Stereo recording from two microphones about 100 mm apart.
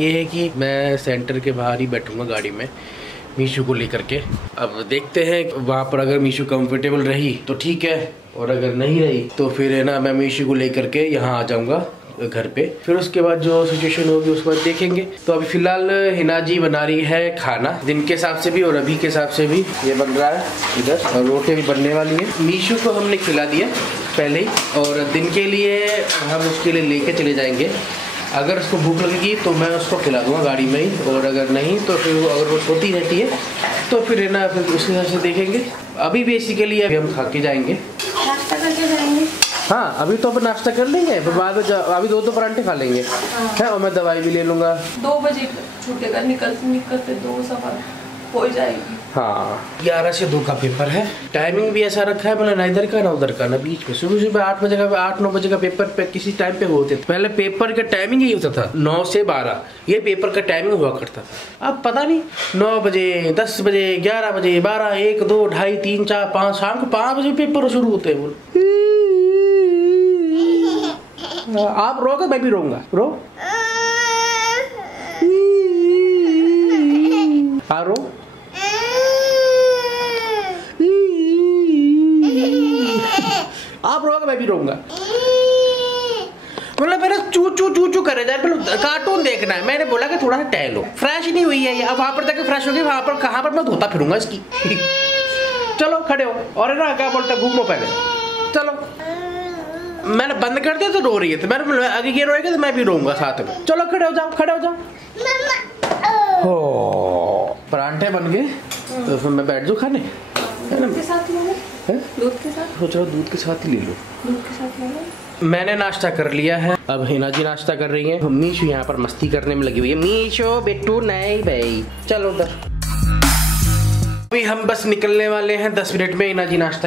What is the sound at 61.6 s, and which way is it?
Speech, 5° left (ahead or behind).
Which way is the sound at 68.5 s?
50° right (ahead or behind).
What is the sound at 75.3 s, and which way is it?
Howl, 40° right (ahead or behind).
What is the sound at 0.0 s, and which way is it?
A man's voice, centre (ahead or behind).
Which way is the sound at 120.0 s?
45° right (ahead or behind).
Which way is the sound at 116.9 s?
60° right (ahead or behind).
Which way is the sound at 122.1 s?
35° right (ahead or behind).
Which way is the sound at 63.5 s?
5° right (ahead or behind).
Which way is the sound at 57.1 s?
15° left (ahead or behind).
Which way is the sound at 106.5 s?
20° right (ahead or behind).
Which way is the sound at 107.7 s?
45° right (ahead or behind).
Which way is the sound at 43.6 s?
40° left (ahead or behind).